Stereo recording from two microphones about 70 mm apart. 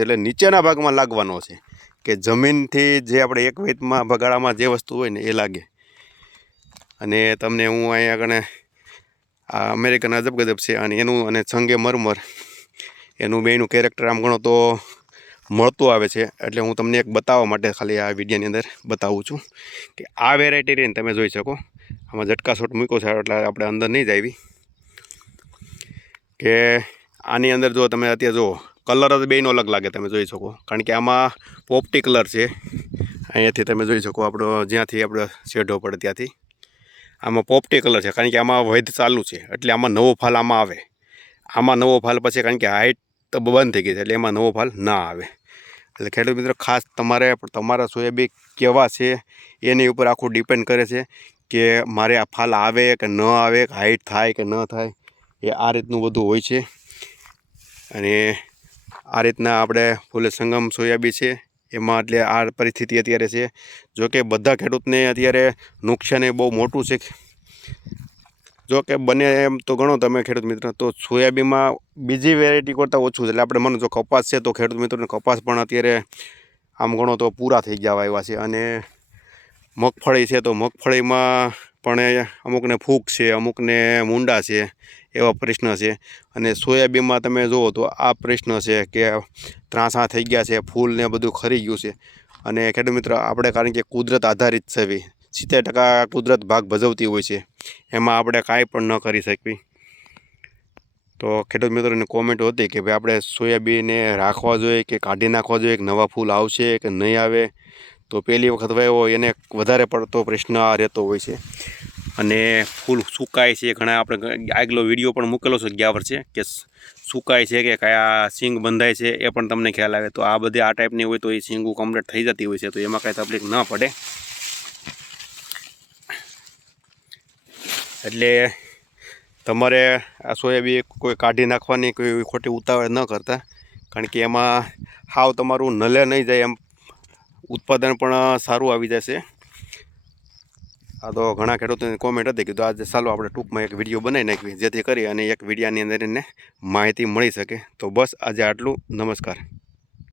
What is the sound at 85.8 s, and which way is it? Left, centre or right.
Speech, right.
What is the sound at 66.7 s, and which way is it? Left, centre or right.
Speech, right.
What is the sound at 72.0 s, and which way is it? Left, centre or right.
Speech, right.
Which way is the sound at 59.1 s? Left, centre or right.
Right.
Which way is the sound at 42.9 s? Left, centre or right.
Centre.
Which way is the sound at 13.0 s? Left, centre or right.
Right.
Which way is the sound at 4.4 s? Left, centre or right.
Right.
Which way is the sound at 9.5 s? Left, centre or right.
Right.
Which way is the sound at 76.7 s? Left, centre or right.
Right.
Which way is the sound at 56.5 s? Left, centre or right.
Right.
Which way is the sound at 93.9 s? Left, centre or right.
Right.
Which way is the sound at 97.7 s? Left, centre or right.
Right.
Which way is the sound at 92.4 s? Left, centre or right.
Right.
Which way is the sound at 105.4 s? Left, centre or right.
Right.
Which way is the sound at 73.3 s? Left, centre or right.
Right.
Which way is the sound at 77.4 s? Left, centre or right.
Right.